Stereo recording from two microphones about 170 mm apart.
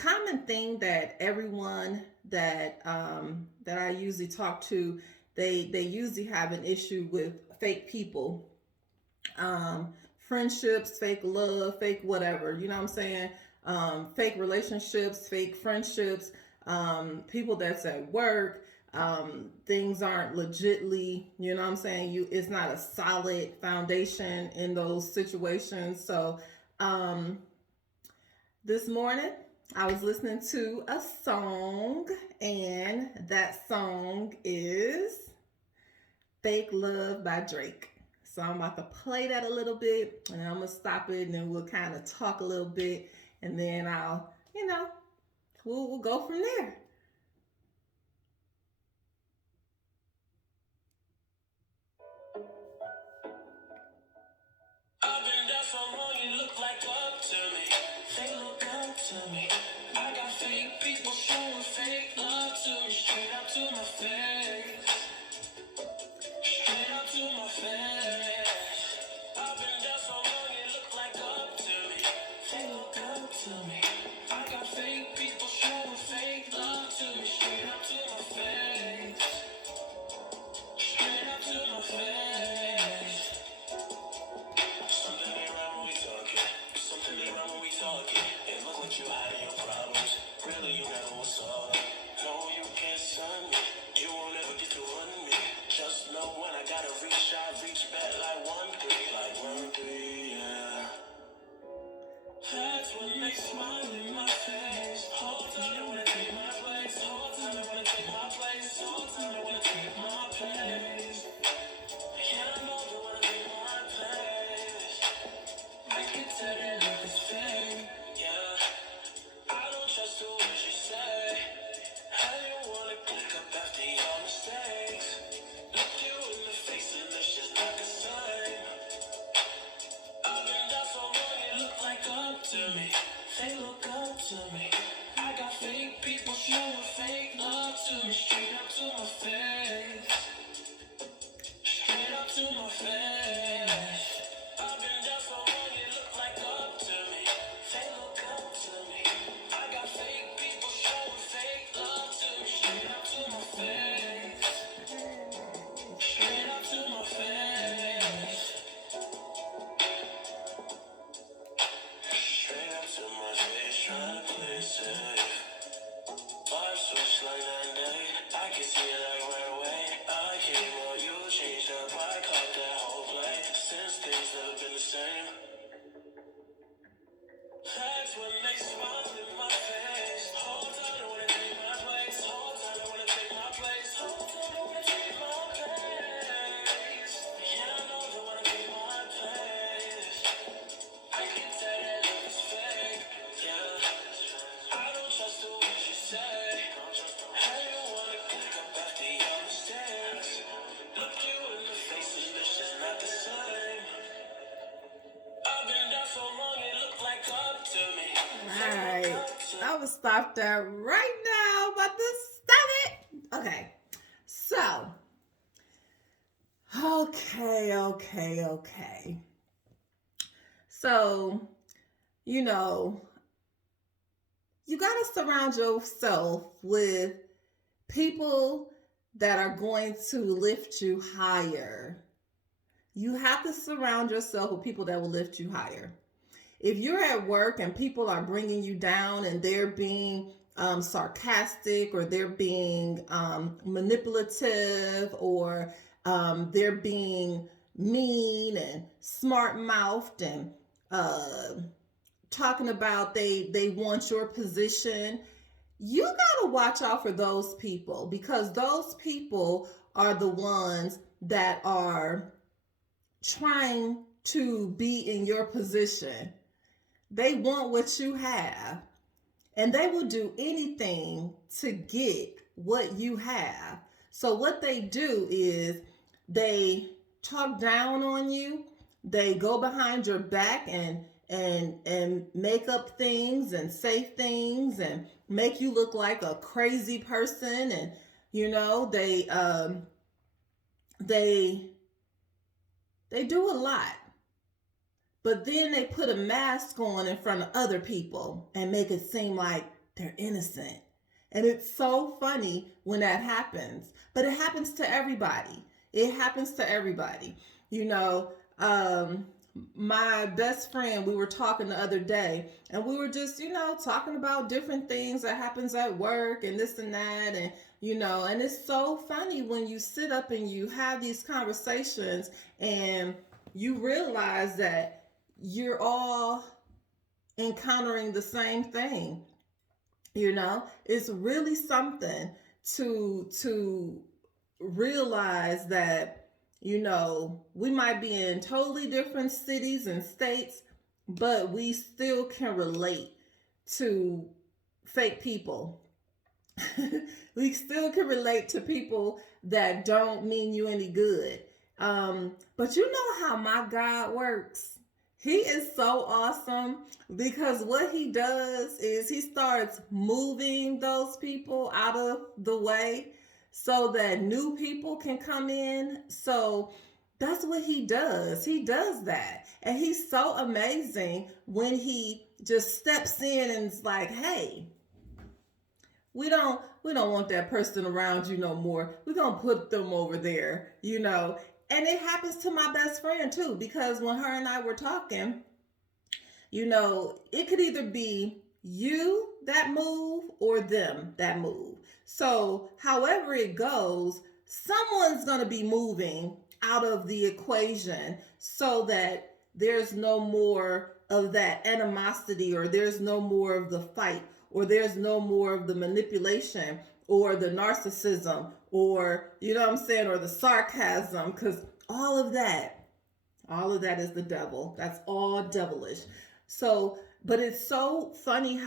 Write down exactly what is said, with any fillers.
common thing that everyone that um, that I usually talk to, they they usually have an issue with fake people, um, friendships, fake love, fake whatever. You know what I'm saying? Um, fake relationships, fake friendships, um, people that's at work. Um, things aren't legitly, you know what I'm saying? You, it's not a solid foundation in those situations. So, um, this morning I was listening to a song, and that song is Fake Love by Drake. So I'm about to play that a little bit, and I'm gonna stop it, and then we'll kind of talk a little bit, and then I'll, you know, we'll, we'll go from there. I would stop that right now. About to stop it. Okay. So, okay, okay, okay. So, you know, You got to surround yourself with people that are going to lift you higher. You have to surround yourself with people that will lift you higher. If you're at work and people are bringing you down and they're being um, sarcastic, or they're being um, manipulative, or um, they're being mean and smart-mouthed and uh, talking about they, they want your position, you got to watch out for those people, because those people are the ones that are trying to be in your position. They want what you have, and they will do anything to get what you have. So what they do is they talk down on you. They go behind your back and and and make up things and say things and make you look like a crazy person. And you know, they um they they do a lot. But then they put a mask on in front of other people and make it seem like they're innocent. And it's so funny when that happens. But it happens to everybody. It happens to everybody. You know, um, my best friend, we were talking the other day, and we were just, you know, talking about different things that happens at work and this and that. And, you know, and it's so funny when you sit up and you have these conversations and you realize that you're all encountering the same thing. You know, it's really something to to realize that, you know, we might be in totally different cities and states, but we still can relate to fake people. We still can relate to people that don't mean you any good. Um, but you know how my God works. He is so awesome, because what he does is he starts moving those people out of the way so that new people can come in. So that's what he does. He does that. And he's so amazing when he just steps in and is like, hey, we don't, we don't want that person around you no more. We're going to put them over there, you know. And it happens to my best friend too, because when her and I were talking, you know, it could either be you that move or them that move. So however it goes, someone's going to be moving out of the equation so that there's no more of that animosity, or there's no more of the fight, or there's no more of the manipulation, or the narcissism, or, you know what I'm saying, or the sarcasm, because all of that, all of that is the devil. That's all devilish. So, but it's so funny how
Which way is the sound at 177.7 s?
25° right (ahead or behind).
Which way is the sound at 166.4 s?
25° right (ahead or behind).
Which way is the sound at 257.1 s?
15° left (ahead or behind).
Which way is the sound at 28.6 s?
20° left (ahead or behind).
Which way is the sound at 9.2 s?
15° left (ahead or behind).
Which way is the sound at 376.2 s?
15° left (ahead or behind).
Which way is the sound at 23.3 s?
20° left (ahead or behind).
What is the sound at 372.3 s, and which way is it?
Speech, 15° left (ahead or behind).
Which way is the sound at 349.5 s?
20° left (ahead or behind).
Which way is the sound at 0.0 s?
15° left (ahead or behind).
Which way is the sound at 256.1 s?
20° left (ahead or behind).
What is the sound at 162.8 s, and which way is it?
Music, 25° right (ahead or behind).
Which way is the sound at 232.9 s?
15° left (ahead or behind).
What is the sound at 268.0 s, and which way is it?
Speech, 15° left (ahead or behind).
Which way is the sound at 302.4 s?
20° left (ahead or behind).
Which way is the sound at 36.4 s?
20° left (ahead or behind).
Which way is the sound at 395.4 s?
15° left (ahead or behind).